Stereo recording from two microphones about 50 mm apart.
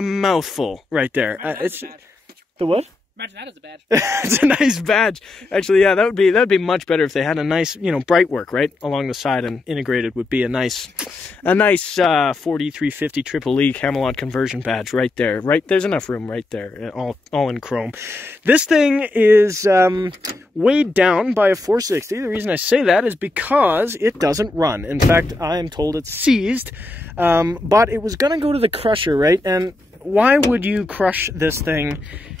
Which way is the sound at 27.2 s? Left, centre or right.
Right.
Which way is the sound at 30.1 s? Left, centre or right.
Right.